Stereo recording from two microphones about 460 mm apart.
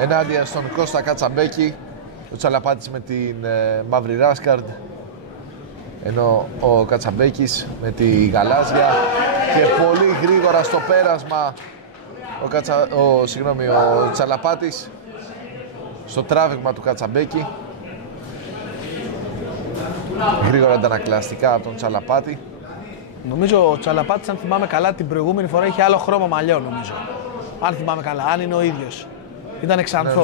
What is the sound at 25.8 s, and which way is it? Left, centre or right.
Speech, left.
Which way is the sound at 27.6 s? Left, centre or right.
Left.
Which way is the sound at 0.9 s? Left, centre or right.
Right.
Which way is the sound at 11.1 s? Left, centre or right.
Right.